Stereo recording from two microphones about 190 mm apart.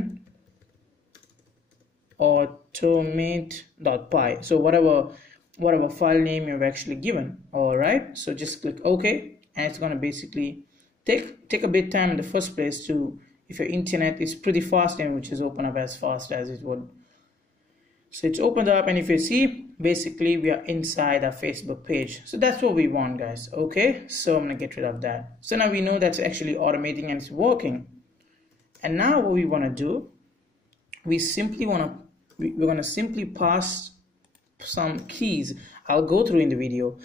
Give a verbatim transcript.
automate.py. So whatever whatever file name you've actually given. All right, so just click OK, and it's going to basically take take a bit time in the first place to, if your internet is pretty fast, and which is open up as fast as it would. So it's opened up, and if you see, basically we are inside our Facebook page. So that's what we want, guys. Okay, so I'm gonna get rid of that. So now we know that's actually automating and it's working. And now what we want to do, we simply want to we're going to simply pass some keys. I'll go through in the video.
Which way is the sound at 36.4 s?
50° right (ahead or behind).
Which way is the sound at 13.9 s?
45° right (ahead or behind).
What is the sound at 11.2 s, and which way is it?
Speech, 45° right (ahead or behind).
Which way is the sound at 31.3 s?
45° right (ahead or behind).